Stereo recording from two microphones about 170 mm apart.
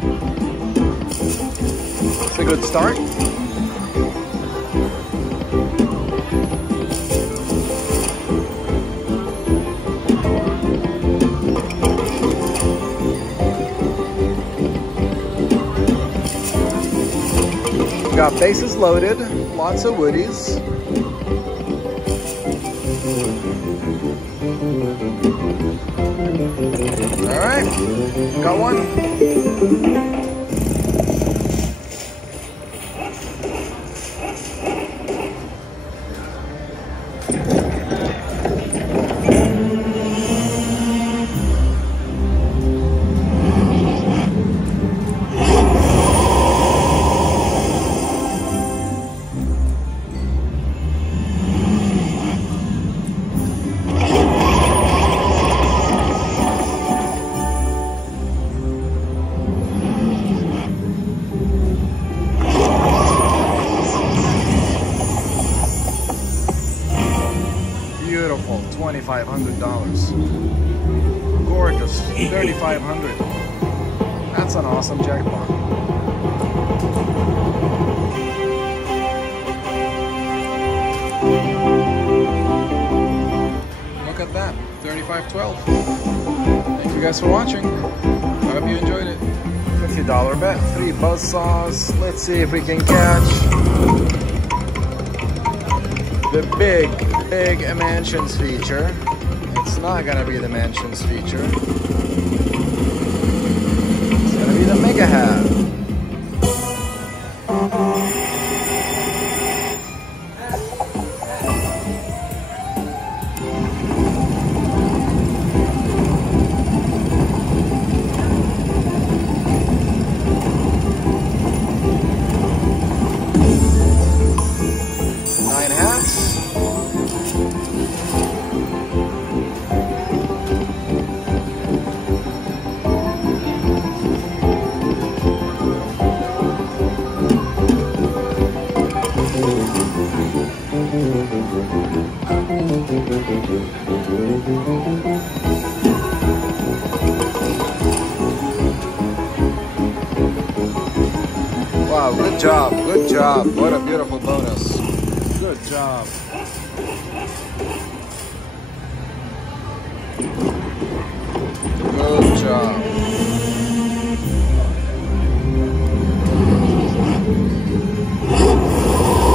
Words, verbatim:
That's a good start. Got bases loaded, lots of woodies. All right, got one. Beautiful, twenty-five hundred dollars. Gorgeous, thirty-five hundred dollars. That's an awesome jackpot. Look at that, thirty-five twelve. Thank you guys for watching. I hope you enjoyed it. fifty dollar bet, three buzz saws. Let's see if we can catch the big, big Mansions feature. It's not gonna be the Mansions feature. It's gonna be the Mega Hat. Wow, good job, good job. What a beautiful bonus. Good job. Good job.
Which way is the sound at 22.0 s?
Centre (ahead or behind).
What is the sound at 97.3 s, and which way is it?
Speech, 20° left (ahead or behind).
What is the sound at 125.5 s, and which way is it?
Music, 20° left (ahead or behind).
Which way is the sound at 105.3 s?
Centre (ahead or behind).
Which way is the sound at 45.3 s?
Centre (ahead or behind).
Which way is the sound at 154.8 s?
Centre (ahead or behind).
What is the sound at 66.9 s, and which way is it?
Jingle bell, centre (ahead or behind).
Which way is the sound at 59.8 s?
Centre (ahead or behind).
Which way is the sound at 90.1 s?
15° left (ahead or behind).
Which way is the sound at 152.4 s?
25° left (ahead or behind).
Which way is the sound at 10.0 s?
Centre (ahead or behind).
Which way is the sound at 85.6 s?
Centre (ahead or behind).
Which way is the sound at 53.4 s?
Centre (ahead or behind).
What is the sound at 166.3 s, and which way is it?
Vehicle, centre (ahead or behind).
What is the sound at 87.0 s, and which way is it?
Speech, 10° left (ahead or behind).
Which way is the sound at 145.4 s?
Centre (ahead or behind).